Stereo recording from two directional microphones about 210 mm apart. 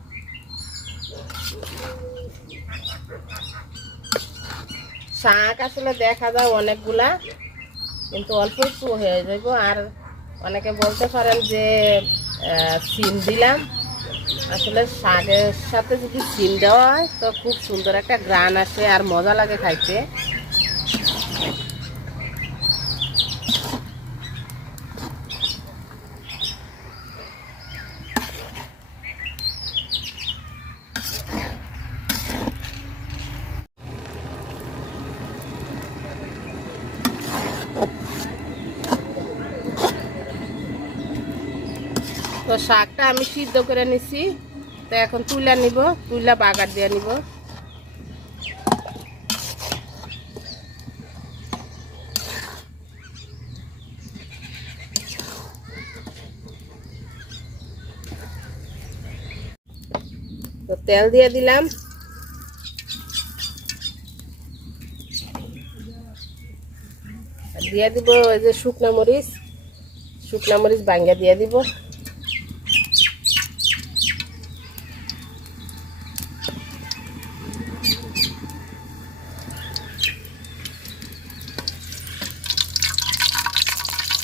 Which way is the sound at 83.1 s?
5° right (ahead or behind).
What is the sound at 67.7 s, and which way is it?
Speech, 45° right (ahead or behind).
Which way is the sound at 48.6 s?
20° right (ahead or behind).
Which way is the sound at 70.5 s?
45° right (ahead or behind).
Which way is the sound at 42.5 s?
50° right (ahead or behind).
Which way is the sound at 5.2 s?
35° right (ahead or behind).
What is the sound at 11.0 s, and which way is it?
Speech, 30° right (ahead or behind).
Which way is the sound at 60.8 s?
45° right (ahead or behind).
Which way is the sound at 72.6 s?
15° right (ahead or behind).